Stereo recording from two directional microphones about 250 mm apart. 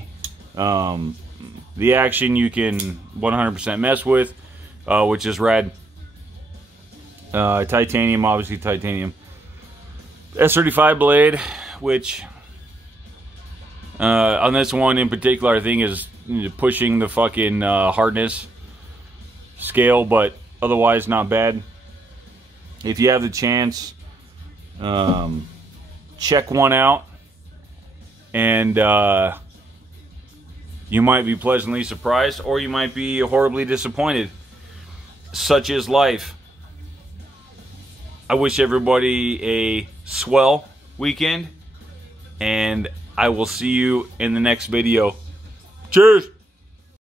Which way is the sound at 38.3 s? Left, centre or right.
Centre.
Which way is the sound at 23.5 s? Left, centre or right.
Centre.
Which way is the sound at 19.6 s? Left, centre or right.
Centre.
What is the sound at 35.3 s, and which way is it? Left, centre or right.
Speech, centre.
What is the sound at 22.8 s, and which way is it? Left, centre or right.
Speech, centre.